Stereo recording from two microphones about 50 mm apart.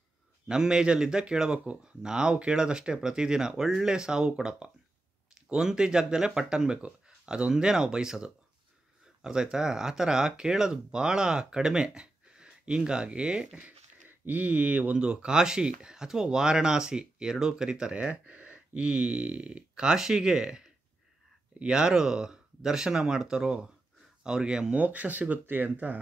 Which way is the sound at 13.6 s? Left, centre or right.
Right.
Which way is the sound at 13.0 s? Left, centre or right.
Centre.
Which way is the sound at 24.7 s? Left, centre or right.
Right.